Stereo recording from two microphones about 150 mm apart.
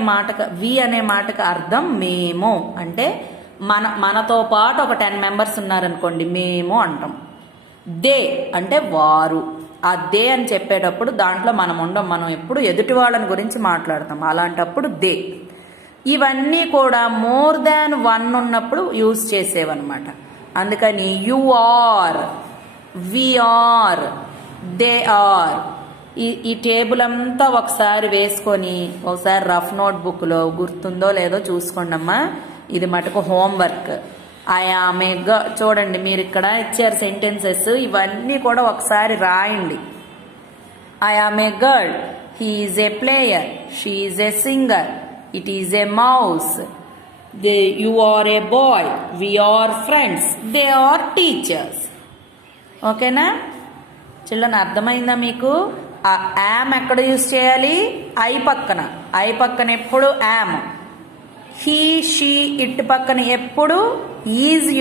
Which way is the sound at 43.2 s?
20° left (ahead or behind).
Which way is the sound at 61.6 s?
20° left (ahead or behind).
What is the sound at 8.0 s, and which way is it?
A woman's voice, 30° left (ahead or behind).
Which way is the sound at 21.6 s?
20° left (ahead or behind).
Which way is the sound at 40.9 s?
20° left (ahead or behind).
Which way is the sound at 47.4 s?
45° left (ahead or behind).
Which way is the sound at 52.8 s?
25° left (ahead or behind).